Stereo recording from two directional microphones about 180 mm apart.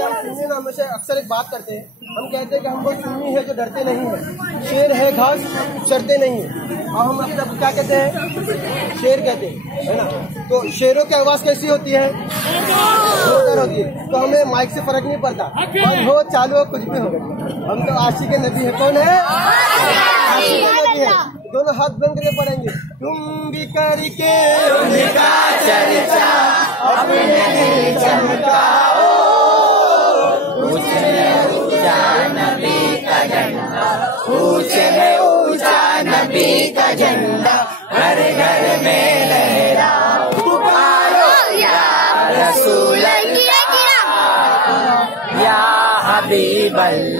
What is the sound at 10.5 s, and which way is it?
Speech, 35° left (ahead or behind).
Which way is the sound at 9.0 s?
35° left (ahead or behind).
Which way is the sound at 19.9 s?
Centre (ahead or behind).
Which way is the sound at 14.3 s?
25° left (ahead or behind).